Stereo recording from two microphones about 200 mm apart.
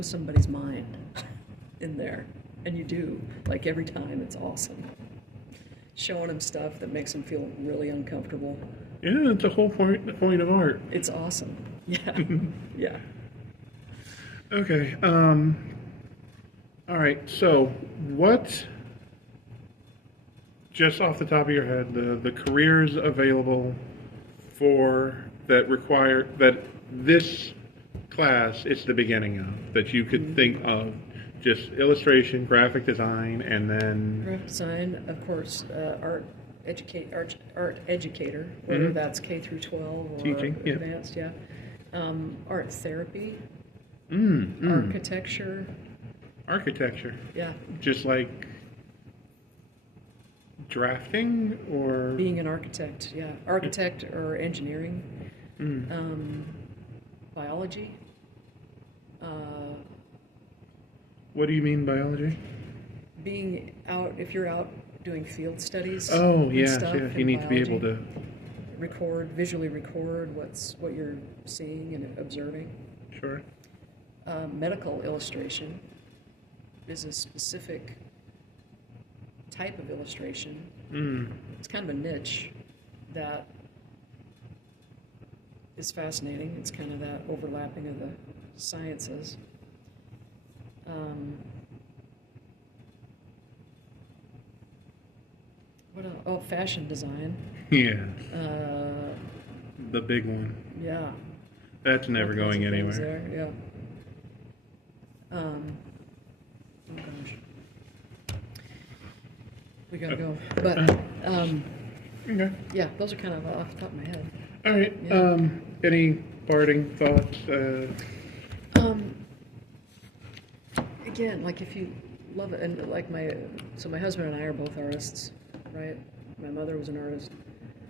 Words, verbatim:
somebody's mind in there, and you do, like every time. It's awesome. Showing them stuff that makes them feel really uncomfortable. Yeah, that's the whole point, the point of art. It's awesome. Yeah. Yeah. Okay. Um, all right. So what, just off the top of your head, the, the careers available for that require, that this class is the beginning of, that you could mm-hmm. think of? Just illustration, graphic design, and then... Graphic design, of course, uh, art, educate, art, art educator, whether mm-hmm. that's K through twelve or teaching, advanced, yeah. yeah. Um, art therapy, mm, mm. architecture. Architecture? Yeah. Just like drafting, or... Being an architect, yeah. Architect mm. or engineering. Mm. Um, biology. Uh... What do you mean biology? Being out, if you're out doing field studies. Oh, yeah, yeah. You need biology, to be able to record, visually record what's what you're seeing and observing. Sure. Uh, medical illustration is a specific type of illustration. Mm. It's kind of a niche that is fascinating. It's kind of that overlapping of the sciences. Um, what else? Oh, fashion design. Yeah. Uh, the big one. Yeah. That's never going anywhere. There, yeah. Um, oh gosh. We gotta go. But, um, okay. Yeah, those are kind of off the top of my head. All right. Yeah. Um, any parting thoughts? Uh, um, Again, like if you love it, and like my, so my husband and I are both artists, right? My mother was an artist.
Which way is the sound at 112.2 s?
55° left (ahead or behind).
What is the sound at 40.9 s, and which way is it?
A woman's voice, 65° right (ahead or behind).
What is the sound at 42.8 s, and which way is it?
Speech, 65° right (ahead or behind).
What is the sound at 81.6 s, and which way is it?
Speech, 65° right (ahead or behind).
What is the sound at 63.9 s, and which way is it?
Speech, 60° right (ahead or behind).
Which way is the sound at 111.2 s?
50° right (ahead or behind).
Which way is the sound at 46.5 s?
50° left (ahead or behind).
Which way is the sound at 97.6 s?
50° left (ahead or behind).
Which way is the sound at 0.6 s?
65° right (ahead or behind).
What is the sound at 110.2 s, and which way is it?
Speech, 65° right (ahead or behind).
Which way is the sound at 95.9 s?
65° right (ahead or behind).